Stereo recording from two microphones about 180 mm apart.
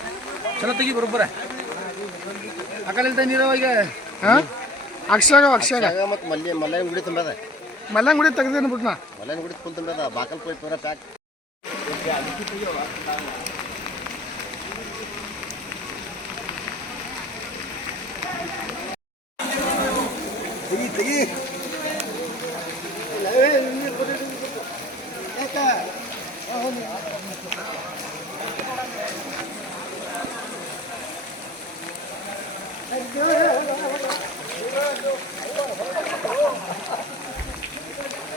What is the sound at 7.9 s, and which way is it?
Speech, 5° left (ahead or behind).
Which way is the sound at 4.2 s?
5° left (ahead or behind).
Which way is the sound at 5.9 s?
25° left (ahead or behind).